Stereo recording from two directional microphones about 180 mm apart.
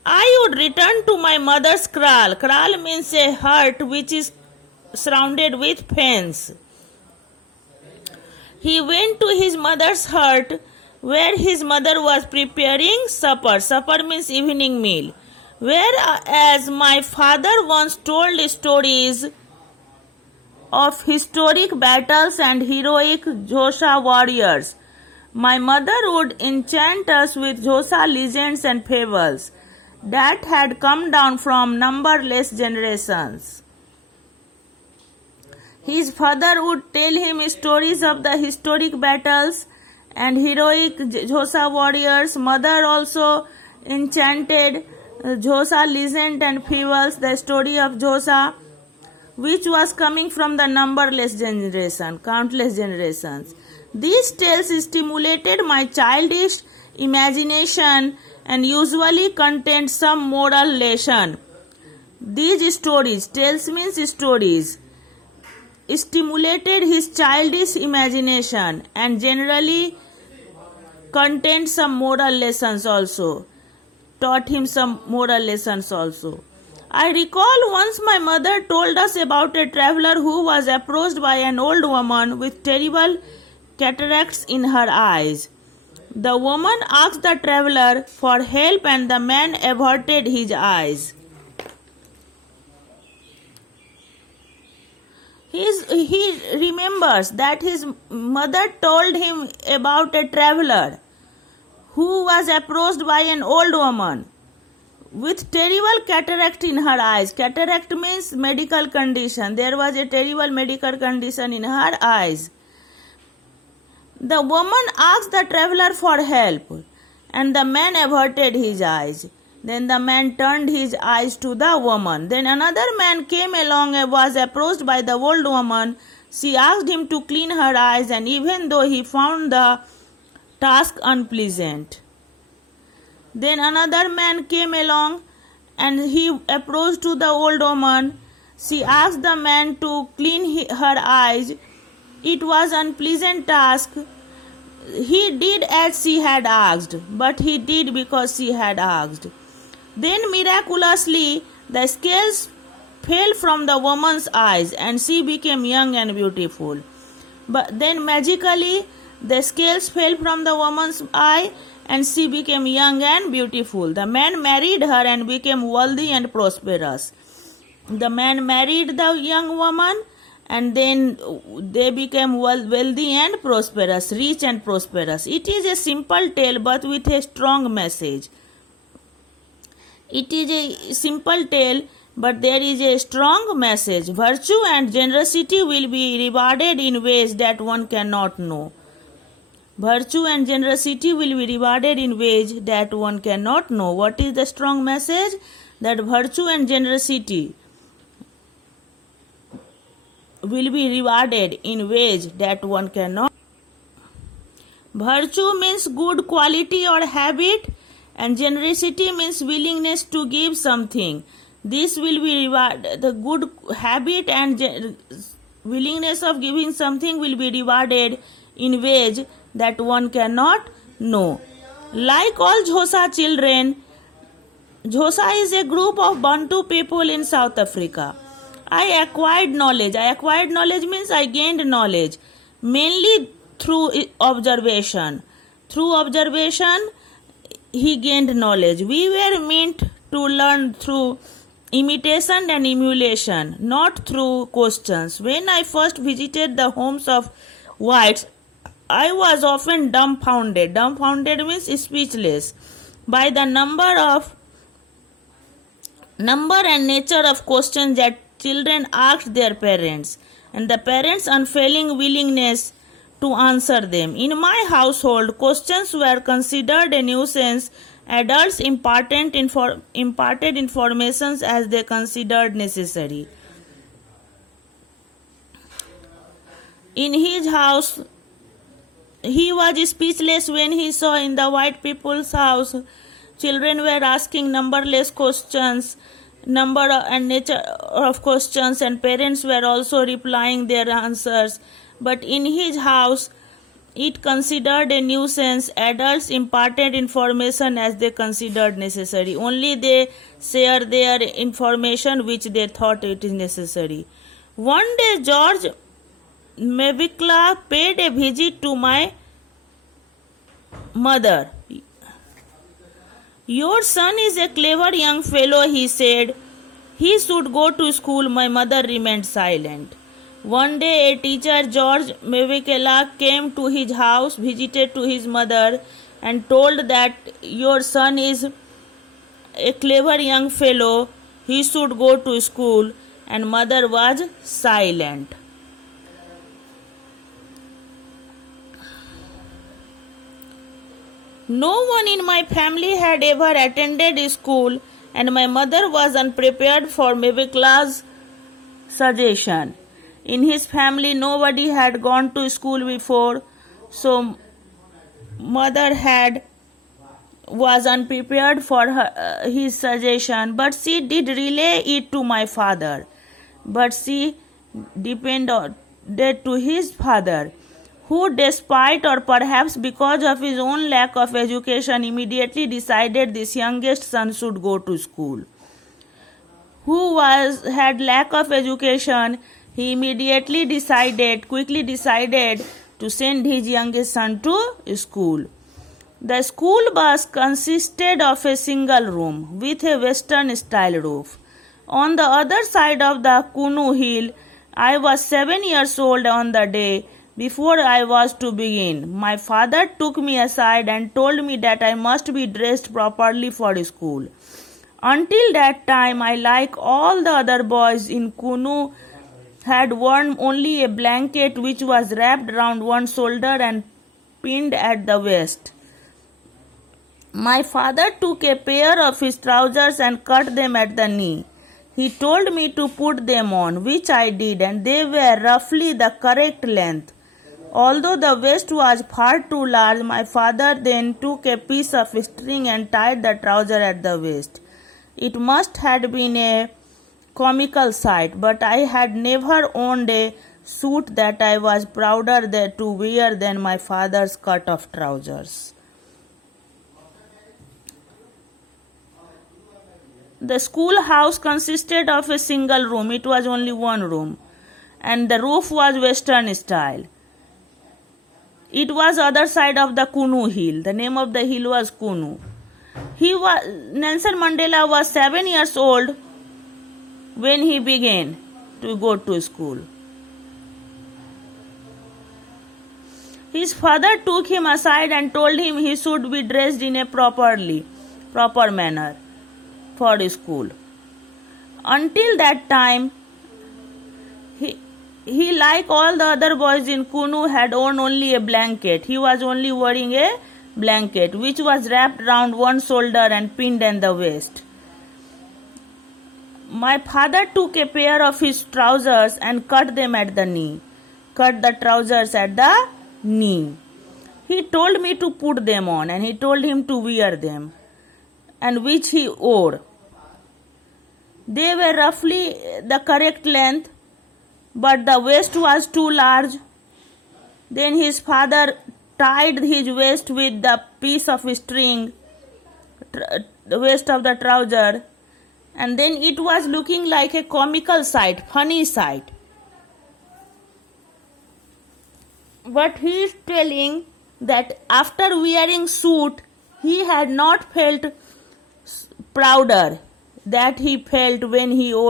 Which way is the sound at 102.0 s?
15° left (ahead or behind).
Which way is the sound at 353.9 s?
5° left (ahead or behind).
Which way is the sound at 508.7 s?
10° left (ahead or behind).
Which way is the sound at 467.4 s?
10° left (ahead or behind).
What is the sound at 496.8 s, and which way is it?
A woman's voice, 10° left (ahead or behind).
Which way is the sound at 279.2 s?
35° left (ahead or behind).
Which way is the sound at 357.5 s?
30° left (ahead or behind).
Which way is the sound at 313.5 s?
40° left (ahead or behind).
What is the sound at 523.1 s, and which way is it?
A woman's voice, 15° left (ahead or behind).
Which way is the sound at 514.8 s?
15° left (ahead or behind).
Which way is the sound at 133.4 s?
20° left (ahead or behind).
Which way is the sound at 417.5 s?
15° left (ahead or behind).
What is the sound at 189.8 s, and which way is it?
Speech, 25° left (ahead or behind).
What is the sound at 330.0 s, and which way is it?
A woman's voice, 35° left (ahead or behind).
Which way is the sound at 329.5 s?
35° left (ahead or behind).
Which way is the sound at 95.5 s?
25° left (ahead or behind).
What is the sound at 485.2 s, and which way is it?
A woman's voice, 10° left (ahead or behind).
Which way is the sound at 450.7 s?
5° left (ahead or behind).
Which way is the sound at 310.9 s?
40° left (ahead or behind).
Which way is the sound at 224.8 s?
25° left (ahead or behind).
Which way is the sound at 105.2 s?
15° left (ahead or behind).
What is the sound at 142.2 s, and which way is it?
Speech, 20° left (ahead or behind).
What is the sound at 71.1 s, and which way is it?
A woman's voice, 20° left (ahead or behind).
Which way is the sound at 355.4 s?
35° left (ahead or behind).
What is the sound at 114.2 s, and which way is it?
A woman's voice, 20° left (ahead or behind).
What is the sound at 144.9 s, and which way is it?
Speech, 25° left (ahead or behind).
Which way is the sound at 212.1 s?
30° left (ahead or behind).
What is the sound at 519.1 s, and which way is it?
A woman's voice, 15° left (ahead or behind).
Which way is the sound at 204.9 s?
30° left (ahead or behind).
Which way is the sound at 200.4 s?
25° left (ahead or behind).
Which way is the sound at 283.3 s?
30° left (ahead or behind).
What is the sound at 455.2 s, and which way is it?
Speech, 5° left (ahead or behind).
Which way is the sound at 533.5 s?
25° left (ahead or behind).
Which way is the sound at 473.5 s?
5° left (ahead or behind).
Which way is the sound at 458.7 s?
10° left (ahead or behind).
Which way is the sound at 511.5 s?
15° left (ahead or behind).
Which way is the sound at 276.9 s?
35° left (ahead or behind).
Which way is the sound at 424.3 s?
15° left (ahead or behind).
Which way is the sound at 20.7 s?
15° left (ahead or behind).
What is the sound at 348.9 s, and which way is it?
A woman's voice, 10° left (ahead or behind).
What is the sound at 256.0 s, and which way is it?
A woman's voice, 25° left (ahead or behind).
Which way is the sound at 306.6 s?
35° left (ahead or behind).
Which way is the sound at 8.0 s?
35° left (ahead or behind).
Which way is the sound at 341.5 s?
30° left (ahead or behind).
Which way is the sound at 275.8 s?
35° left (ahead or behind).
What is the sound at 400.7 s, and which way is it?
A woman's voice, 10° left (ahead or behind).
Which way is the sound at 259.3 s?
35° left (ahead or behind).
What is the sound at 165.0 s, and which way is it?
A woman's voice, 25° left (ahead or behind).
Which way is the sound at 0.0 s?
40° left (ahead or behind).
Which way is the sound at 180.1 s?
25° left (ahead or behind).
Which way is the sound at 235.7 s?
25° left (ahead or behind).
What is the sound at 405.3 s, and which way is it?
A woman's voice, 10° left (ahead or behind).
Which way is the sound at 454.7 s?
10° left (ahead or behind).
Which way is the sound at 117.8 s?
20° left (ahead or behind).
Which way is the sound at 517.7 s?
15° left (ahead or behind).